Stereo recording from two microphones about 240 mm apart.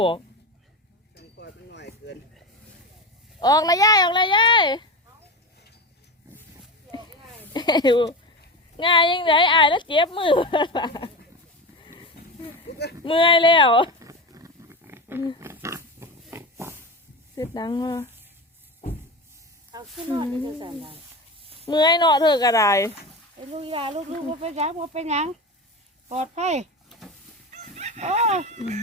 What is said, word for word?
ออกออกเลยย่ายออกเลยย่ายง่ายยังไงอายแล้วเจ็บมือเมื่อยแล้วเสียดังมาเอาขึ้นนอนนี่ก็สั่นได้เมื่อยเนาะเธอกระไรไอ้ลูกยาลูกลูกว่าเป็นยังว่าเป็นยังปลอดภัยโอ้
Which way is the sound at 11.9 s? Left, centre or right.
Left.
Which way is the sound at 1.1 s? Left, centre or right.
Left.